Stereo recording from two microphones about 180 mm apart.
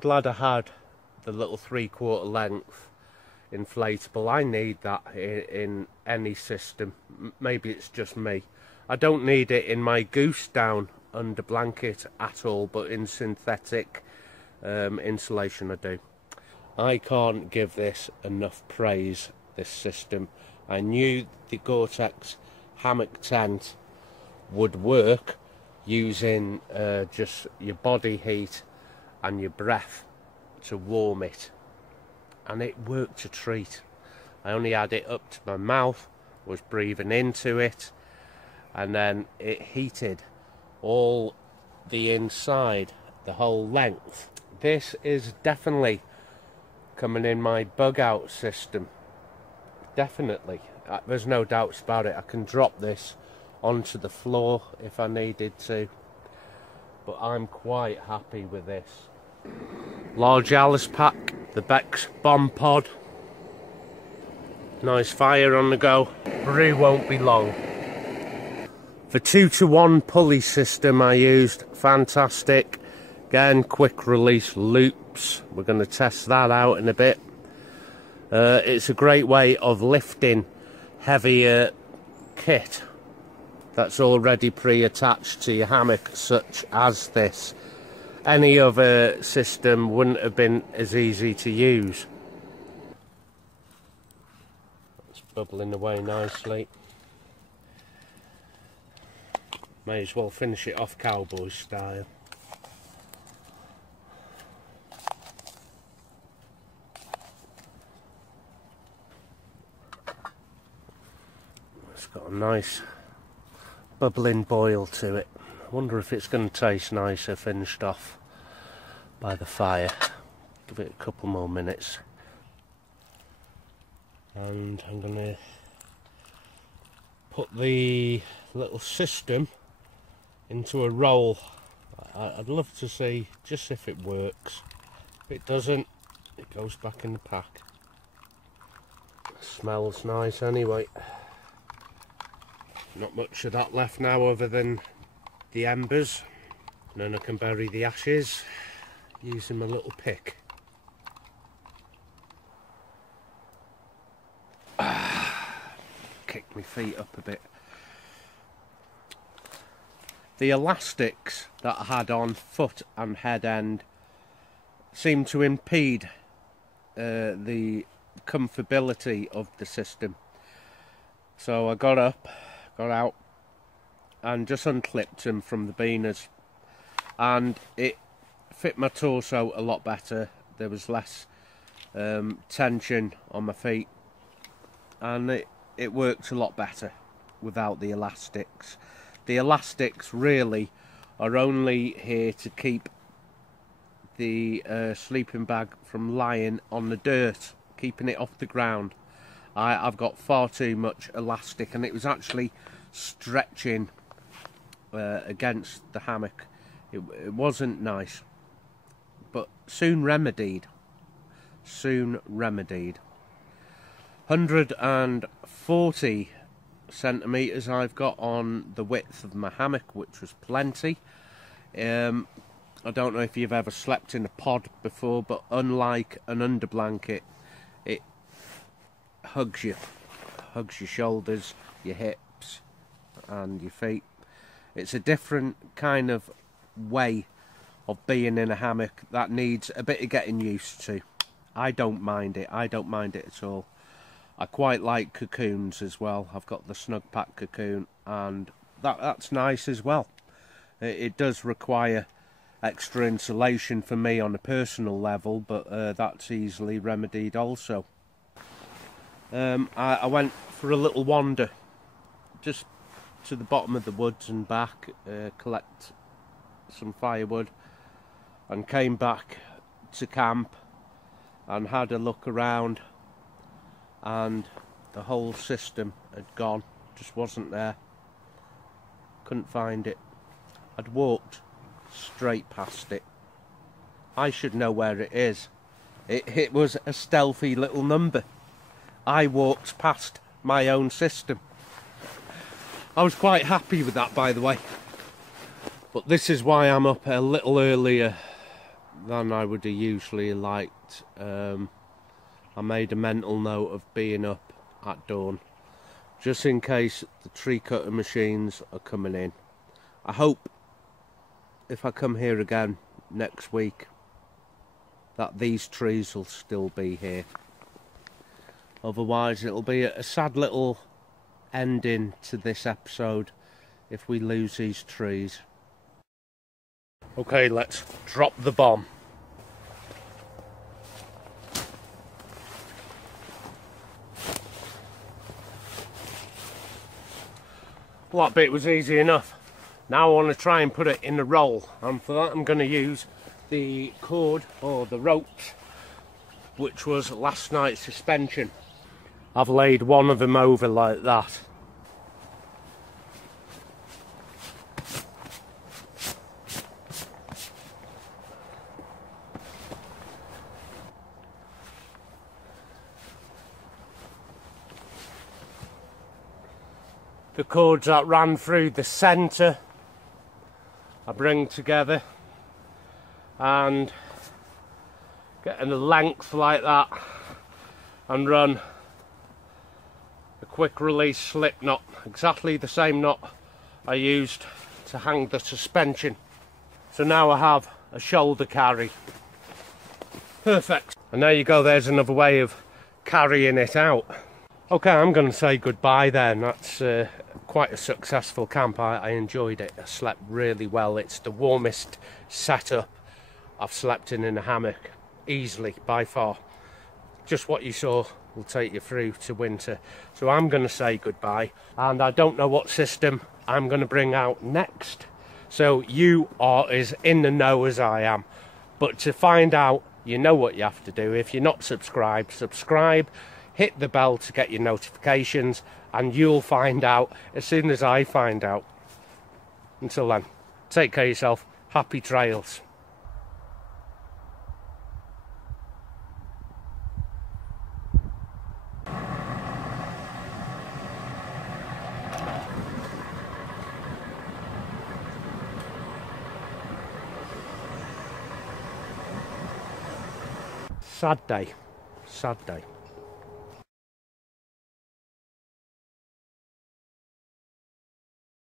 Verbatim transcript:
glad I had the little three-quarter length inflatable. I need that in, in any system. Maybe it's just me. I don't need it in my goose down under blanket at all, but in synthetic um, insulation I do. I can't give this enough praise, this system. I knew the Gore-Tex hammock tent would work using uh, just your body heat and your breath to warm it, and it worked a treat. I only had it up to my mouth, was breathing into it, and then it heated all the inside, the whole length. This is definitely coming in my bug out system. Definitely, there's no doubts about it. I can drop this onto the floor if I needed to, but I'm quite happy with this. Large Alice pack, the Beck's bomb pod, nice fire on the go. Brew won't be long. The two to one pulley system I used, fantastic. Again, quick release loops, we're going to test that out in a bit. Uh, it's a great way of lifting heavier kit that's already pre-attached to your hammock, such as this. Any other system wouldn't have been as easy to use. It's bubbling away nicely. May as well finish it off cowboy style. It's got a nice bubbling boil to it. I wonder if it's going to taste nicer finished off by the fire. Give it a couple more minutes. And I'm going to put the little system into a roll. I'd love to see just if it works. If it doesn't, it goes back in the pack. It smells nice anyway. Not much of that left now other than the embers, and then I can bury the ashes using my little pick. Kick my feet up a bit. The elastics that I had on foot and head end seemed to impede uh, the comfortability of the system. So I got up, got out and just unclipped them from the beaners, and it fit my torso a lot better. There was less um, tension on my feet, and it, it worked a lot better without the elastics. The elastics really are only here to keep the uh, sleeping bag from lying on the dirt, keeping it off the ground. I, I've got far too much elastic, and it was actually stretching uh, against the hammock. It, it wasn't nice, but soon remedied. Soon remedied. one hundred forty centimetres I've got on the width of my hammock, which was plenty. Um, I don't know if you've ever slept in a pod before, but unlike an underblanket, it hugs you, hugs your shoulders, your hips and your feet. It's a different kind of way of being in a hammock that needs a bit of getting used to. I don't mind it. I don't mind it at all. I quite like cocoons as well. I've got the Snugpak cocoon, and that that's nice as well. It, it does require extra insulation for me on a personal level, but uh, that's easily remedied also. Um, I, I went for a little wander just to the bottom of the woods and back, uh, collect some firewood, and came back to camp and had a look around, and the whole system had gone, just wasn't there. Couldn't find it. I'd walked straight past it. I should know where it is. It, it was a stealthy little number. I walked past my own system. I was quite happy with that, by the way. But this is why I'm up a little earlier than I would have usually liked. Um, I made a mental note of being up at dawn, just in case the tree cutter machines are coming in. I hope if I come here again next week that these trees will still be here. Otherwise it'll be a sad little ending to this episode if we lose these trees. Okay, let's drop the bomb. Well, that bit was easy enough. Now I want to try and put it in a roll, and for that I'm going to use the cord or the ropes, which was last night's suspension. I've laid one of them over like that. The cords that ran through the centre I bring together, and getting a length like that and run a quick release slip knot, exactly the same knot I used to hang the suspension. So now I have a shoulder carry. Perfect. And there you go, there's another way of carrying it out. Okay, I'm going to say goodbye then. That's uh, quite a successful camp. I, I enjoyed it. I slept really well. It's the warmest setup I've slept in in a hammock, easily, by far. Just what you saw will take you through to winter. So I'm going to say goodbye, and I don't know what system I'm going to bring out next. So you are as in the know as I am. But to find out, you know what you have to do. If you're not subscribed, subscribe. Hit the bell to get your notifications, and you'll find out as soon as I find out. Until then, take care of yourself. Happy trails. Sad day. Sad day.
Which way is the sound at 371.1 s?
10° right (ahead or behind).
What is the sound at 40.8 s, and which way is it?
Speech, 30° right (ahead or behind).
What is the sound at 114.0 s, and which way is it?
Speech, 20° right (ahead or behind).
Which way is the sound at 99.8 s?
45° right (ahead or behind).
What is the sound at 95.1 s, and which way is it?
Speech, 30° right (ahead or behind).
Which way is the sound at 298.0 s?
Centre (ahead or behind).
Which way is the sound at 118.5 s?
10° right (ahead or behind).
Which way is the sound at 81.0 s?
15° right (ahead or behind).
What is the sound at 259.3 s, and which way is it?
Speech, centre (ahead or behind).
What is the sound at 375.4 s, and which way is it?
Speech, 5° right (ahead or behind).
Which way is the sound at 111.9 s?
15° right (ahead or behind).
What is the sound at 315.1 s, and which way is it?
Speech, centre (ahead or behind).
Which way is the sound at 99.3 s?
30° right (ahead or behind).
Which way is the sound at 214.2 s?
Centre (ahead or behind).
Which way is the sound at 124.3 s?
45° right (ahead or behind).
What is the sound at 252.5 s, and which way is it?
Speech, centre (ahead or behind).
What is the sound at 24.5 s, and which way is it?
Speech, 30° left (ahead or behind).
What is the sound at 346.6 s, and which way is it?
Speech, centre (ahead or behind).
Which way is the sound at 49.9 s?
5° left (ahead or behind).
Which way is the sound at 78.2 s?
15° right (ahead or behind).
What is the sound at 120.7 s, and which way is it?
Speech, centre (ahead or behind).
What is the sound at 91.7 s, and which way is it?
Speech, 15° right (ahead or behind).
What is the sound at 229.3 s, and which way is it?
Speech, centre (ahead or behind).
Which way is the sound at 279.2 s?
5° left (ahead or behind).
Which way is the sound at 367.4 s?
10° right (ahead or behind).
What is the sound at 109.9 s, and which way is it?
Chicken, 5° left (ahead or behind).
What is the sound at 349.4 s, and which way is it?
Speech, 10° right (ahead or behind).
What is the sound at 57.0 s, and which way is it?
Speech, 10° left (ahead or behind).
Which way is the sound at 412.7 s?
5° left (ahead or behind).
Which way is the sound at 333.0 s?
Centre (ahead or behind).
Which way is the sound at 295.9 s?
Centre (ahead or behind).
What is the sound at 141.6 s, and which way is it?
Clip-clop, 10° left (ahead or behind).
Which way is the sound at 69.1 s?
15° right (ahead or behind).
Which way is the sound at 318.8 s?
Centre (ahead or behind).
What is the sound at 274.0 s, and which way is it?
Speech, 5° left (ahead or behind).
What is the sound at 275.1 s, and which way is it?
Speech, 5° left (ahead or behind).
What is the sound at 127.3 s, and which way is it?
Speech, 45° right (ahead or behind).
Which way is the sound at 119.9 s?
10° left (ahead or behind).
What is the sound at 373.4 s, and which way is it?
Speech, 5° right (ahead or behind).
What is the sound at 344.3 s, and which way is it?
Speech, 15° left (ahead or behind).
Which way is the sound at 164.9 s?
Centre (ahead or behind).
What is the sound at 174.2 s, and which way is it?
Speech, centre (ahead or behind).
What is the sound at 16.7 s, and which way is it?
Speech, 35° left (ahead or behind).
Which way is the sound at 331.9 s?
Centre (ahead or behind).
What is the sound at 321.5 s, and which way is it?
Speech, centre (ahead or behind).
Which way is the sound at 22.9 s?
35° left (ahead or behind).